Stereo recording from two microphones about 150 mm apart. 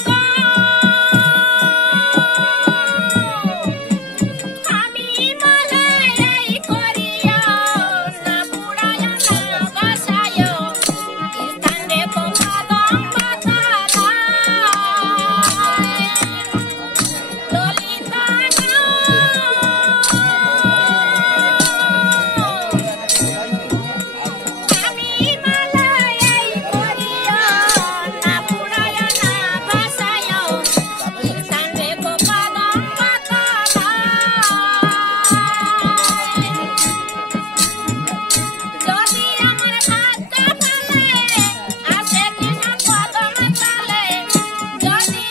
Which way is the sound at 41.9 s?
Centre (ahead or behind).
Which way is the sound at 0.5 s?
35° right (ahead or behind).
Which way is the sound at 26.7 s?
20° right (ahead or behind).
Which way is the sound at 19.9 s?
35° right (ahead or behind).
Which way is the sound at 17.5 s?
30° right (ahead or behind).